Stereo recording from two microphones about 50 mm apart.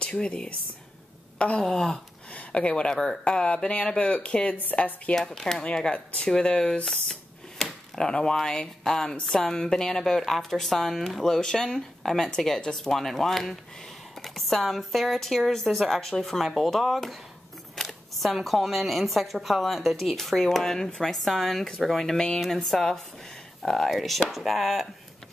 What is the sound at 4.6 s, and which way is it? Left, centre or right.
A woman's voice, left.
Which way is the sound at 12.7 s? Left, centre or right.
Centre.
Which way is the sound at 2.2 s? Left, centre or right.
Left.